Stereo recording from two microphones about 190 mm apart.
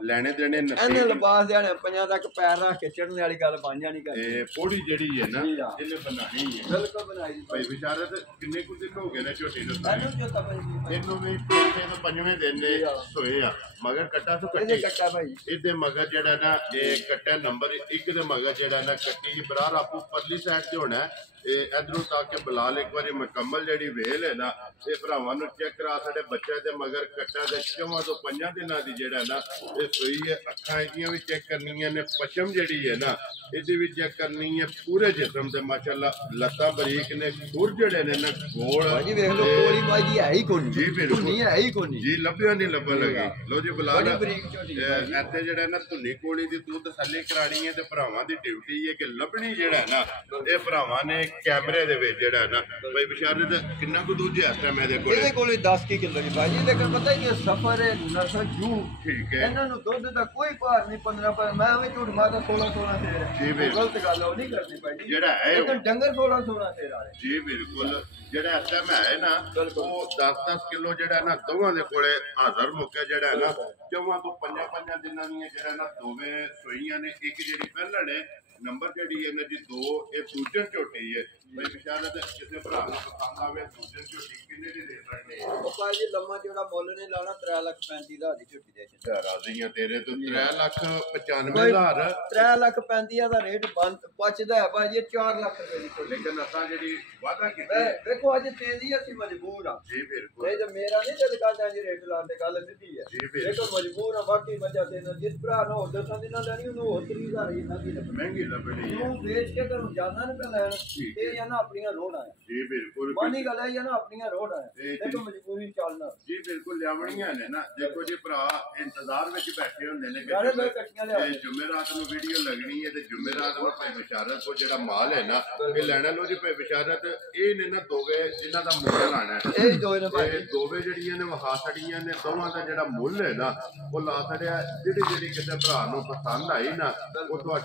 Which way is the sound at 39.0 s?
70° right (ahead or behind).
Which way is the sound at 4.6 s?
35° right (ahead or behind).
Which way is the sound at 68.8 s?
50° right (ahead or behind).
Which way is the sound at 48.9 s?
65° right (ahead or behind).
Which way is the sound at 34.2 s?
70° right (ahead or behind).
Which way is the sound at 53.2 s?
50° right (ahead or behind).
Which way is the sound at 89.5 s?
55° right (ahead or behind).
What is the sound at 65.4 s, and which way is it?
A man's voice, 55° right (ahead or behind).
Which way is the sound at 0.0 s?
65° right (ahead or behind).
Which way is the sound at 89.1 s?
40° right (ahead or behind).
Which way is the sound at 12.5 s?
25° left (ahead or behind).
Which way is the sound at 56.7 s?
65° right (ahead or behind).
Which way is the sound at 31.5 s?
55° right (ahead or behind).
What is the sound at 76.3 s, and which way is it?
A man's voice, 50° right (ahead or behind).